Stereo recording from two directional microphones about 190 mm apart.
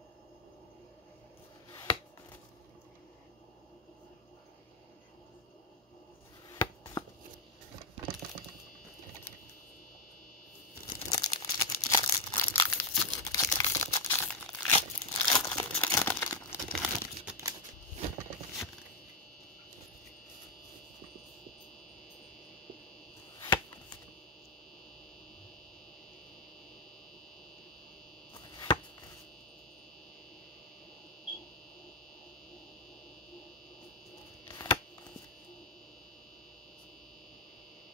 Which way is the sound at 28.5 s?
25° left (ahead or behind).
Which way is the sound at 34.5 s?
20° left (ahead or behind).